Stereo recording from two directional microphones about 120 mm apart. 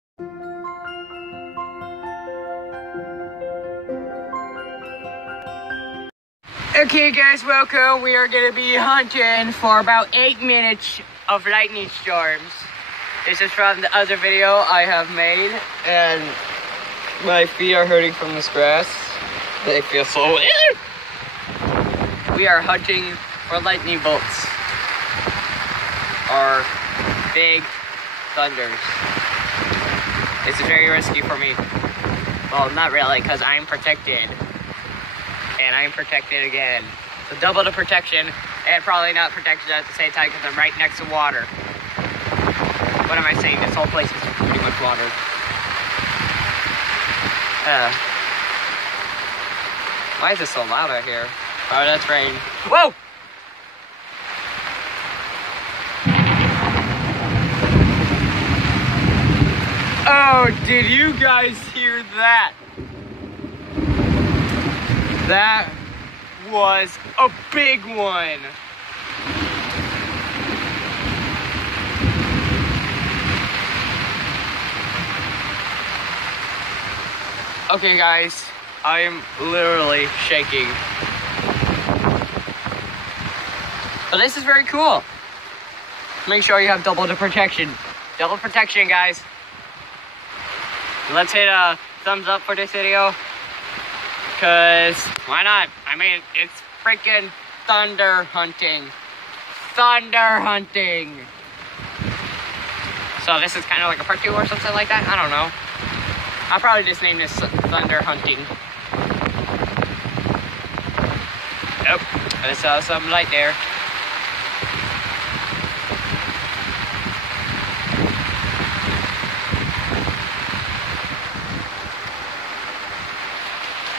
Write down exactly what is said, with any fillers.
Okay guys, welcome. We are gonna be hunting for about eight minutes of lightning storms. This is from the other video I have made, and my feet are hurting from this grass. They feel so weird. We are hunting for lightning bolts or big thunders. It's very risky for me. Well, not really, because I'm protected. And I'm protected again. So double the protection, and probably not protected at the same time because I'm right next to water. What am I saying? This whole place is pretty much water. Uh, why is it so loud out here? Oh, that's rain. Whoa! Oh, did you guys hear that? That was a big one. Okay guys, I am literally shaking. But this is very cool. Make sure you have double the protection. Double protection, guys. Let's hit a thumbs up for this video. Cause why not? I mean, it's freaking thunder hunting. Thunder hunting. So this is kind of like a part two or something like that. I don't know. I'll probably just name this thunder hunting. Nope. I saw some light there.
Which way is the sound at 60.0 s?
15° left (ahead or behind).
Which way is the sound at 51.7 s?
40° left (ahead or behind).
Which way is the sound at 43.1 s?
20° left (ahead or behind).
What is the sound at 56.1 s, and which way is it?
Thunder, 60° right (ahead or behind).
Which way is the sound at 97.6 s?
35° left (ahead or behind).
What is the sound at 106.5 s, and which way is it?
Speech, 30° left (ahead or behind).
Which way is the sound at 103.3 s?
5° left (ahead or behind).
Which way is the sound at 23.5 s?
5° left (ahead or behind).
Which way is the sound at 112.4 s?
15° left (ahead or behind).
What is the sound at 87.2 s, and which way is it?
Speech, centre (ahead or behind).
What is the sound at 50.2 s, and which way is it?
Speech, 25° left (ahead or behind).